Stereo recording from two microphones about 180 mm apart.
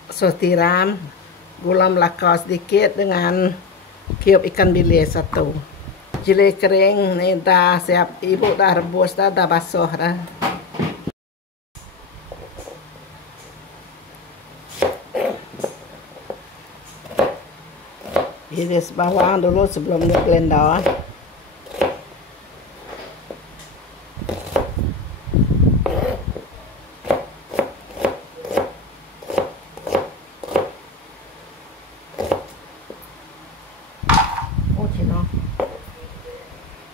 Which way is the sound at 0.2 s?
60° left (ahead or behind).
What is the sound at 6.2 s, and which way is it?
Speech, 60° left (ahead or behind).